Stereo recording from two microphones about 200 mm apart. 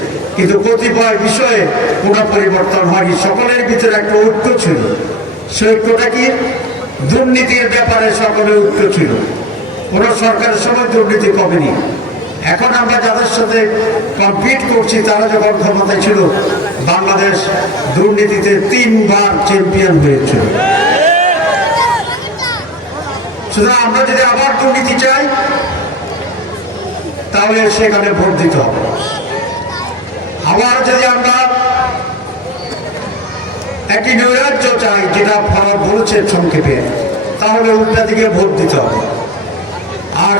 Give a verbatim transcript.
কিন্তু কতিপয় বিষয়ে কোনো পরিবর্তন হয়নি। সকলের ভিতরে একটা ঐক্য ছিল। সে ঐক্যটা কি? দুর্নীতির ব্যাপারে সকলের ঐক্য ছিল। কোনো সরকারের সময় দুর্নীতি কমেনি। এখন আমরা যাদের সাথে কম্পিট করছি তারা যখন ক্ষমতায় ছিল বাংলাদেশ দুর্নীতিতে তিনবার চ্যাম্পিয়ন হয়েছিল। সুতরাং আমরা যদি আবার দুর্নীতি চাই তাহলে সেখানে ভোট দিতে হবে। আবার যদি আমরা একটি নৈরাজ্য চাই, যেটা ফরক বলেছে সংক্ষেপে, তাহলে উল্টা দিকে ভোট দিতে হবে। আর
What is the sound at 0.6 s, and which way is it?
A man's voice, 55° left (ahead or behind).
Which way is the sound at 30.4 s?
55° left (ahead or behind).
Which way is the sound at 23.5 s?
60° left (ahead or behind).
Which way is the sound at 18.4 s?
60° left (ahead or behind).